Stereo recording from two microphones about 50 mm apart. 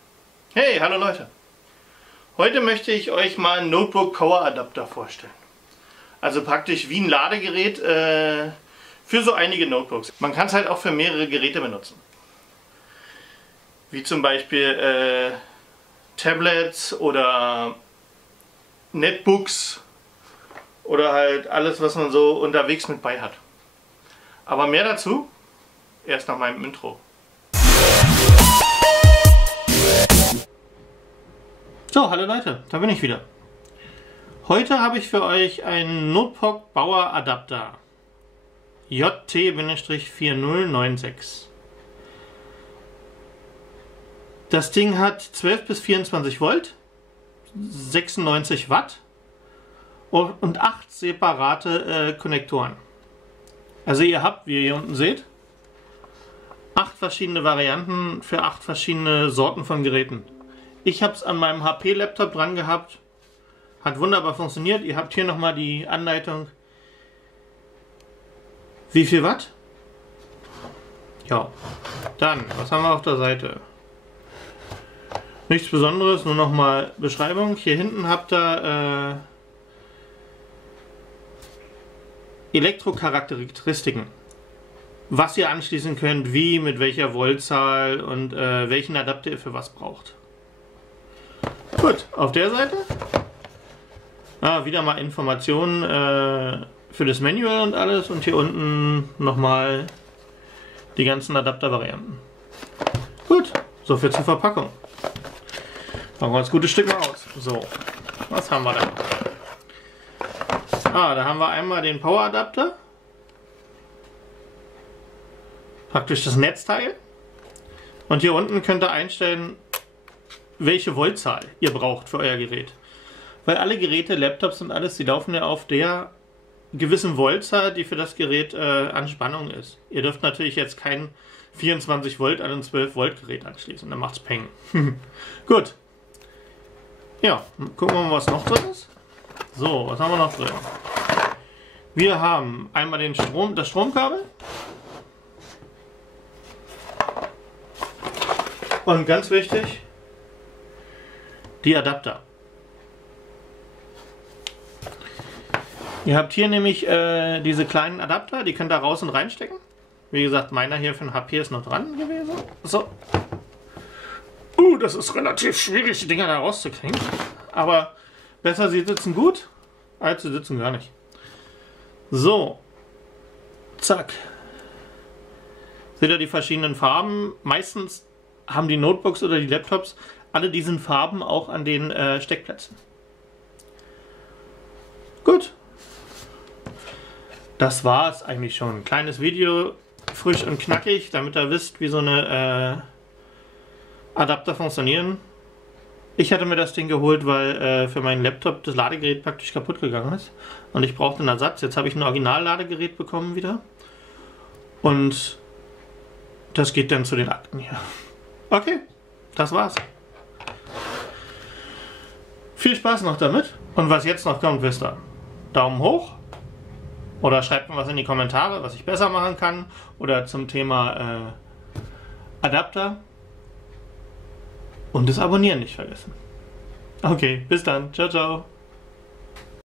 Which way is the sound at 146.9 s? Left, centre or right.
Left.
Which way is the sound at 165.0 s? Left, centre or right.
Left.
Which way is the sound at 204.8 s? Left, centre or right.
Left.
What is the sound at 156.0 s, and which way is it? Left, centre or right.
Speech, left.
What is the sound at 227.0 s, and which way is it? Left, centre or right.
Speech, left.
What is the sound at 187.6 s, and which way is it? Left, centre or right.
Speech, left.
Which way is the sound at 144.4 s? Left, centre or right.
Centre.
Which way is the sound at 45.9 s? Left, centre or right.
Left.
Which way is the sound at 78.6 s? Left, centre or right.
Left.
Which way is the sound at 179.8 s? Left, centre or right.
Left.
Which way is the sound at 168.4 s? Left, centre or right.
Left.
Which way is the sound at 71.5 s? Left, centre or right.
Centre.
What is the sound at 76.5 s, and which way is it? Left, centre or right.
Speech, left.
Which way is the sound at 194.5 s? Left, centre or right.
Left.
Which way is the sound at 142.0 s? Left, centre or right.
Left.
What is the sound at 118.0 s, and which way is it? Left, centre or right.
A man's voice, left.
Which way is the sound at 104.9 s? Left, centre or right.
Centre.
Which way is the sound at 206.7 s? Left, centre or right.
Left.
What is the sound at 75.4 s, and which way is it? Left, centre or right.
Speech, left.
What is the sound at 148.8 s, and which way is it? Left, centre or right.
Speech, centre.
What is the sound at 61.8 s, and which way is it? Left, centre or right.
Speech, left.